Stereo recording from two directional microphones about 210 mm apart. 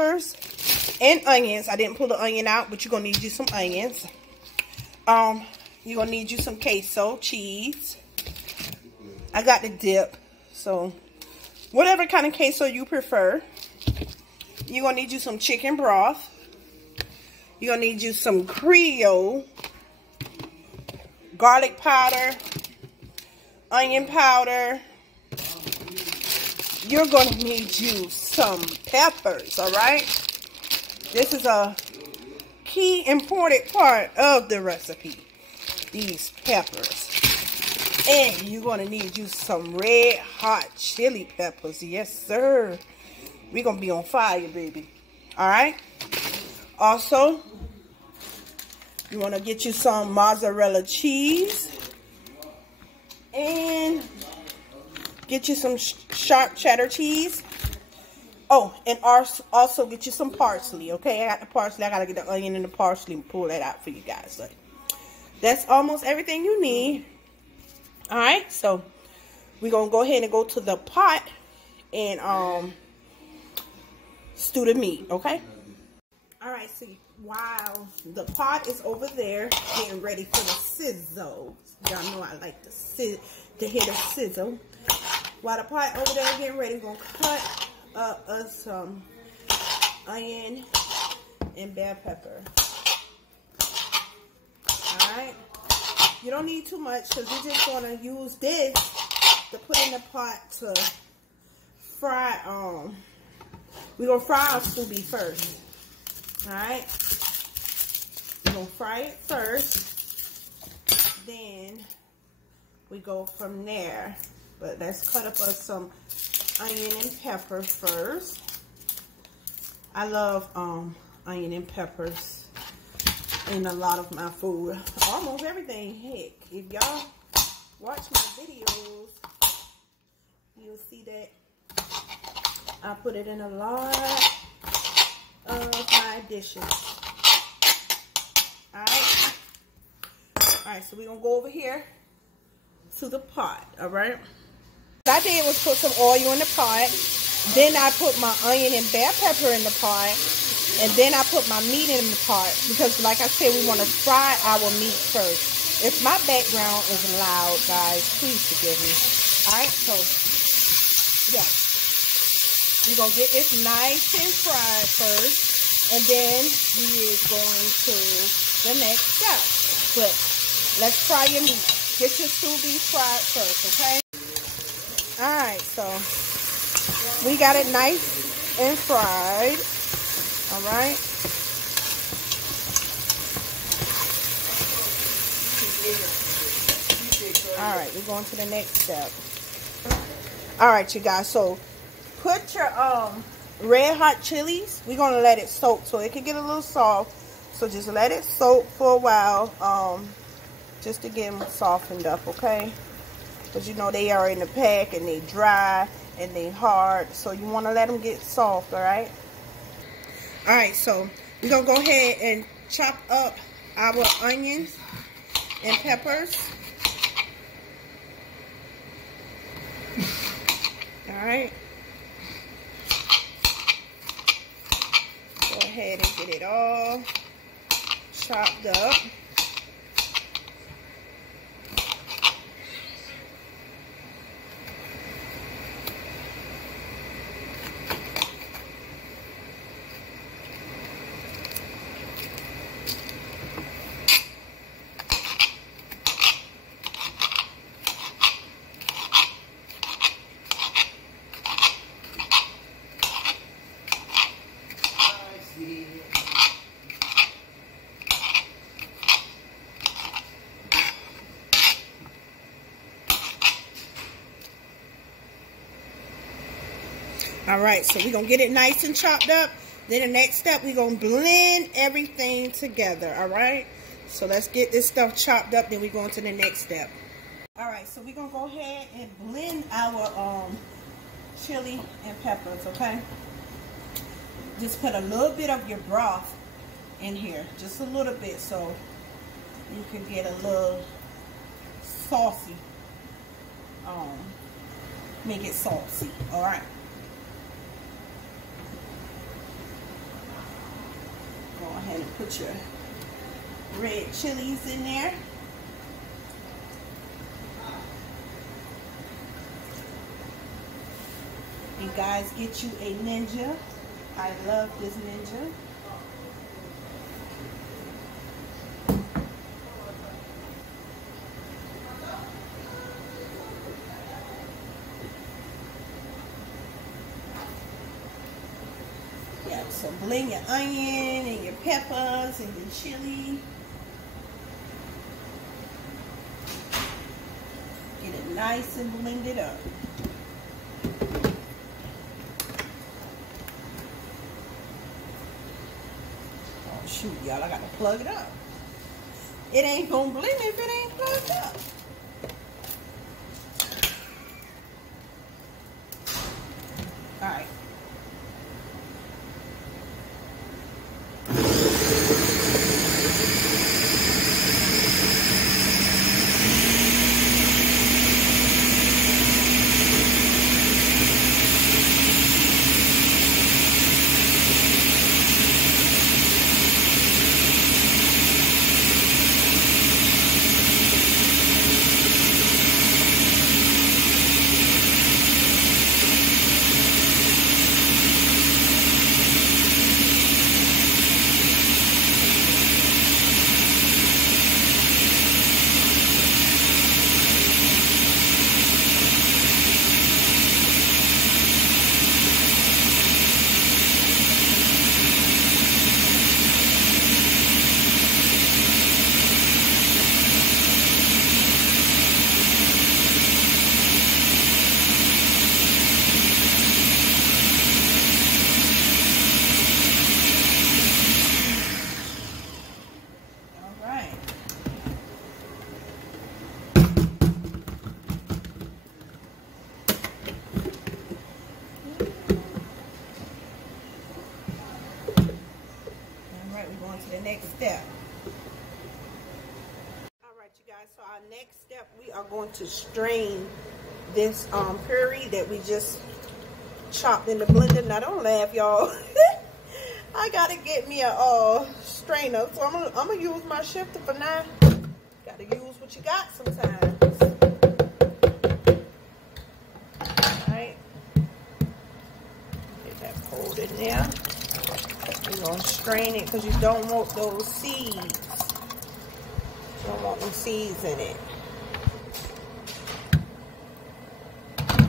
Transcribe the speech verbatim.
and onions. I didn't pull the onion out, but you're gonna need you some onions. Um, you're gonna need you some queso cheese. I got the dip, so whatever kind of queso you prefer. You're gonna need you some chicken broth. You're gonna need you some Creole, garlic powder, onion powder. You're gonna need you some peppers, all right? This is a key important part of the recipe, these peppers. And you're gonna need you some red hot chili peppers. Yes, sir. We're gonna be on fire, baby. All right? Also, you wanna get you some mozzarella cheese. And get you some sh sharp cheddar cheese. Oh, and also get you some parsley, okay? I got the parsley. I got to get the onion and the parsley and pull that out for you guys. So that's almost everything you need. All right, so we're going to go ahead and go to the pot and um, stew the meat, okay? All right, see, while the pot is over there getting ready for the sizzle. Y'all know I like to, si to hear the sizzle. While the pot over there getting ready, we're going to cut up uh, some onion and bell pepper. Alright. You don't need too much because we're just going to use this to put in the pot to fry. Um, we're going to fry our Scooby first. Alright. We're going to fry it first. Then we go from there. But let's cut up us some onion and pepper first. I love um, onion and peppers in a lot of my food. Almost everything. Heck, if y'all watch my videos, you'll see that I put it in a lot of my dishes. Alright. Alright, so we're going to go over here to the pot. Alright. What I did was put some oil in the pot. Then I put my onion and bell pepper in the pot. And then I put my meat in the pot. Because like I said, we want to fry our meat first. If my background is loud, guys, please forgive me. Alright, so, yeah. We're going to get this nice and fried first. And then we is going to the next step. But let's fry your meat. Get your Scooby fried first, okay? Alright, so we got it nice and fried. Alright. Alright, we're going to the next step. Alright, you guys, so put your um red hot chilies. We're going to let it soak so it can get a little soft. So just let it soak for a while. Um, just to get them softened up, okay? Because you know they are in the pack and they dry and they hard. So you want to let them get soft, alright? Alright, so we're going to go ahead and chop up our onions and peppers. Alright. Go ahead and get it all chopped up. All right, so we're going to get it nice and chopped up. Then the next step, we're going to blend everything together, all right? So let's get this stuff chopped up, then we go into the next step. All right, so we're going to go ahead and blend our um, chili and peppers, okay? Just put a little bit of your broth in here, just a little bit, so you can get a little saucy. Um, make it saucy, all right? Go ahead and put your red chilies in there. And guys, get you a Ninja. I love this Ninja. Yeah, so blend your onion and your peppers and your chili. Get it nice and blended up. Oh shoot, y'all, I gotta plug it up. It ain't gonna blend if it ain't plugged up. Alright. Next step. All right, you guys, so our next step, we are going to strain this um puree that we just chopped in the blender. Now don't laugh, y'all. I gotta get me a uh strainer, so I'm gonna, I'm gonna use my shifter for now. Gotta use what you got sometimes. All right, get that pulled in there. We're going to strain it because you don't want those seeds. You don't want them seeds in it.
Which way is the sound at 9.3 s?
5° left (ahead or behind).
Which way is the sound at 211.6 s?
55° right (ahead or behind).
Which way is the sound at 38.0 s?
Centre (ahead or behind).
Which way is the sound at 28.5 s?
5° left (ahead or behind).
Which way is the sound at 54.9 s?
Centre (ahead or behind).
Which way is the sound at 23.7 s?
Centre (ahead or behind).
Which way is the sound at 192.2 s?
15° right (ahead or behind).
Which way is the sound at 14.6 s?
Centre (ahead or behind).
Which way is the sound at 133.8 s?
Centre (ahead or behind).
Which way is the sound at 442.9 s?
Centre (ahead or behind).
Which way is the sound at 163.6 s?
10° right (ahead or behind).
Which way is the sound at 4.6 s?
Centre (ahead or behind).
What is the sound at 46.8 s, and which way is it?
Speech, centre (ahead or behind).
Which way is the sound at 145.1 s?
5° right (ahead or behind).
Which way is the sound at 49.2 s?
Centre (ahead or behind).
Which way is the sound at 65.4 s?
Centre (ahead or behind).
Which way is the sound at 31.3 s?
Centre (ahead or behind).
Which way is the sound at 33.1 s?
5° left (ahead or behind).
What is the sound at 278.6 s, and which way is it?
Speech, centre (ahead or behind).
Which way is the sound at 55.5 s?
5° left (ahead or behind).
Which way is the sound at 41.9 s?
5° left (ahead or behind).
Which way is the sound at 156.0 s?
Centre (ahead or behind).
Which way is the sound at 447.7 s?
Centre (ahead or behind).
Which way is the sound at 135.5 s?
Centre (ahead or behind).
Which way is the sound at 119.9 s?
5° right (ahead or behind).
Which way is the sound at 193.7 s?
Centre (ahead or behind).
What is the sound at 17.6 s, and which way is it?
A woman's voice, 5° left (ahead or behind).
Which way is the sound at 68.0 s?
Centre (ahead or behind).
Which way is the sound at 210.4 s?
45° right (ahead or behind).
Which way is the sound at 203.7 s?
Centre (ahead or behind).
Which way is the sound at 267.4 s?
50° right (ahead or behind).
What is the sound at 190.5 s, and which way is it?
Speech, centre (ahead or behind).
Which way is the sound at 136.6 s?
Centre (ahead or behind).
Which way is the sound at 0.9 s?
Centre (ahead or behind).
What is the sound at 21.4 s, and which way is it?
A woman's voice, centre (ahead or behind).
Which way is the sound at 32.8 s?
15° right (ahead or behind).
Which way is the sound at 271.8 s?
60° right (ahead or behind).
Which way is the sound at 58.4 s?
Centre (ahead or behind).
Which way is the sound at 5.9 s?
Centre (ahead or behind).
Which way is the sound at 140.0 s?
10° right (ahead or behind).